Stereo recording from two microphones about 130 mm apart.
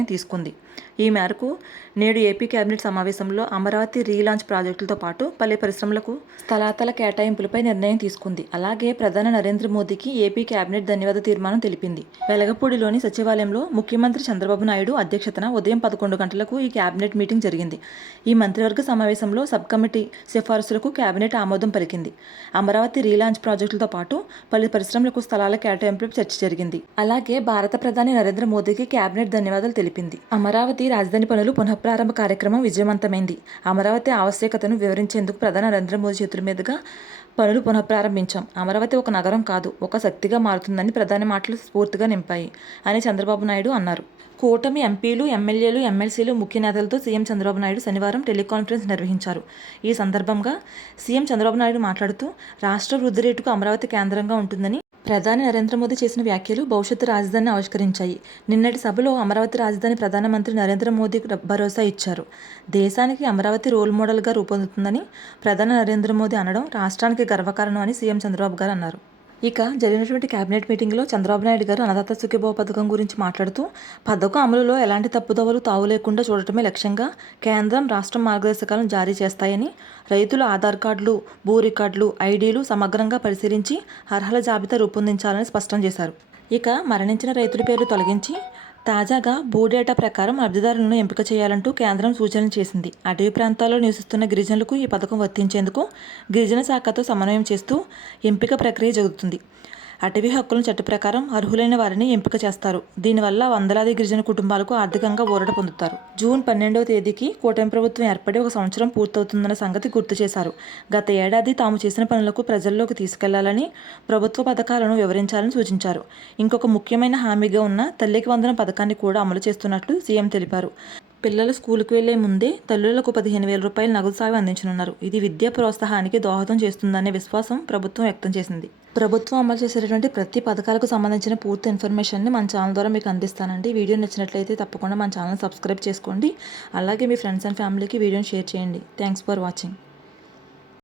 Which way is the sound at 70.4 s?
25° right (ahead or behind).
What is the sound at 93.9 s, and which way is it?
A woman's voice, 40° right (ahead or behind).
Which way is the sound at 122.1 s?
20° right (ahead or behind).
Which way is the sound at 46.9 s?
25° right (ahead or behind).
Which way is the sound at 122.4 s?
35° right (ahead or behind).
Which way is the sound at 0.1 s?
25° right (ahead or behind).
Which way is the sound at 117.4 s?
35° right (ahead or behind).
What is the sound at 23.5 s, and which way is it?
Speech, 30° right (ahead or behind).